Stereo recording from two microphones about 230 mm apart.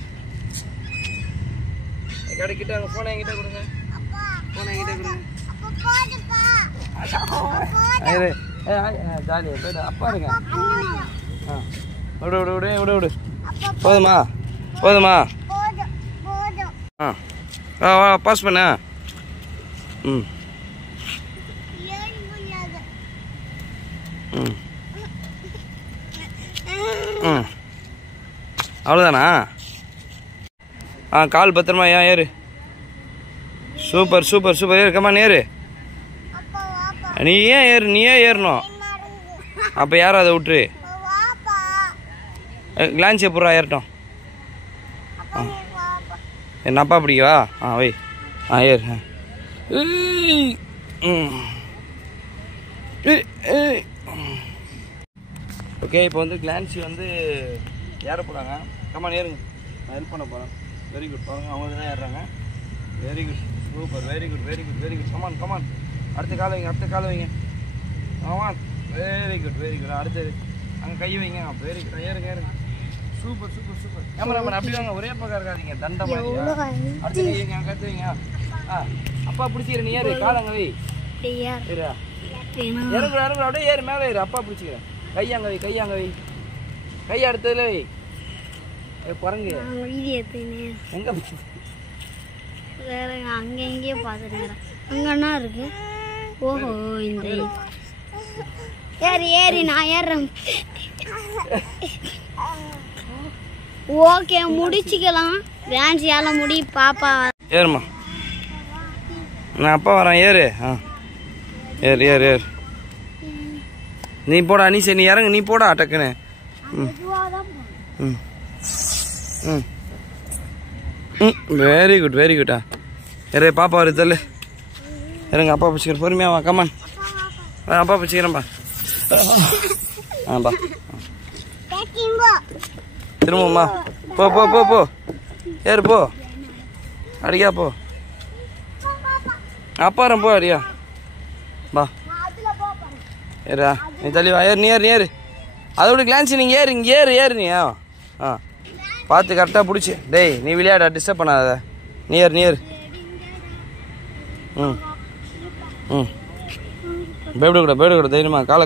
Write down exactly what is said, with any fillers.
கடைக்கிட்ட அங்க போன் என்கிட்ட கொடுங்க. போன் என்கிட்ட கொடுங்க. அப்பா போடுப்பா. ஐரே ஏய் ஜாலியா போய் அப்பா இருங்க. ஆ ஓடு ஓடு ஓடு ஓடு ஓடு. போதுமா? போதுமா? போடு போடு. ஆ ஆ பாஸ் பண்ணு. ம் ஏய் முடியாது. ம் ம் அவ்வளவுதானா? ஆ கால் பத்திரமா ஏன் ஏறு. சூப்பர் சூப்பர் சூப்பர் ஏறு. கம்மா ஏறு. நீ ஏன் ஏறு? நீ ஏன் ஏறணும்? அப்போ யாரும் அதை விட்டுரு. கிளான்ஸ் எப்படா ஏறட்டும். ஆ என்ன அப்பா பிடிக்கவா? ஆ வை. ஆ ஏறு. ஓகே இப்போ வந்து கிளான்ஸி வந்து ஏற போகிறாங்க. கம்மா ஏறுங்க. நான் ஹெல்ப் பண்ண போகிறேன். Very good. பாருங்க அவங்க தான் ஏறுறாங்க. Very good super. Very good very good very good. Come on come on. அடுத்த கால் வைங்க. அடுத்த கால் வைங்க. Come on. Very good very good. அடுத்தது அங்கே கை வைங்க. Very good. ஏறுங்க ஏறுங்க. Super super super. கேமராமேன் அப்படி வாங்க. ஒரே பக்கம் இருக்காதீங்க. தண்டை மாதிரி. அடுத்த கை வைங்க. அங்கே கற்று வைங்க. ஆ அப்பா பிடிச்சிக்கிறேன். நீ ஏறு. கால் அங்கே வை. ஏறா இறங்குற இறங்குற அப்படியே ஏறு. மேலே ஏறு. அப்பா பிடிச்சிக்கிறேன். கை அங்கே வை. கை அங்கே வை. கை அடுத்ததுல வை. குரங்கு எங்க வேற அங்க எங்கேயே பாத்துறேன். அங்கண்ணா இருக்கு. ஓஹோ இந்த ஏறி ஏறி நான் ஏறேன். ஓகே முடிச்சுக்கலாம். டான்ஸ் யால முடி பாப்பா ஏறுமா. நான் அப்பா வரேன். ஏறு. ஆ ஏறு ஏறு ஏறு. நீ போடா. நீ சரி நீ இறங்கு. நீ போடா டக்குன்னு. ம் ம் ம் ம் வெரி குட் வெரி குட்டா. ஏறே பாப்பா வரு தள்ளு. இறங்க. அப்பா பிடிச்சிக்கிறேன். பொறுமையாக வா. கமான். அப்பா பிடிச்சிக்கிறேன்ப்பா. ஆப்பா திரும்பமா. போ போ போ போ. ஏறு போ. அடியா போ. அப்பாரம் போ. அடியா பா. ஏறா நீ தள்ளி வா. ஏறு நீ ஏறு நீ ஏறு. அதோட கிளான்ஸி நீங்கள் ஏறு. இங்கே ஏறு ஏறு நீ. ஆ ஆ பார்த்து கரெக்டாக பிடிச்சி. டேய் நீ விளையாட டிஸ்டர்ப் பண்ணாத. Near near. ம் ம் பயப்படக்கூடாது பயப்படக்கூடாது. தைரியமா காலை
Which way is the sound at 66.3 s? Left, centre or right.
Centre.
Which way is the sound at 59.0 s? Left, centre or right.
Centre.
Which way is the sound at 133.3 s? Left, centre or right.
Centre.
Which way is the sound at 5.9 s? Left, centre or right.
Centre.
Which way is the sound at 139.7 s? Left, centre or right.
Centre.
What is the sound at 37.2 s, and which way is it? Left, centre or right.
Speech, centre.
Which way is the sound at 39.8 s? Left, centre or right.
Centre.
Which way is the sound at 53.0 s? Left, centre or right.
Right.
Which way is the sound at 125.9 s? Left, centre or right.
Centre.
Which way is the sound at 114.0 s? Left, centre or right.
Centre.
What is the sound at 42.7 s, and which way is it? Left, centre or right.
Speech, centre.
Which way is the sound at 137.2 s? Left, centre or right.
Centre.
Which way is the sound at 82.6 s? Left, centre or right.
Centre.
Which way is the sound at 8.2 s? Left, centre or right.
Centre.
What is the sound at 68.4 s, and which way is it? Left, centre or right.
Speech, centre.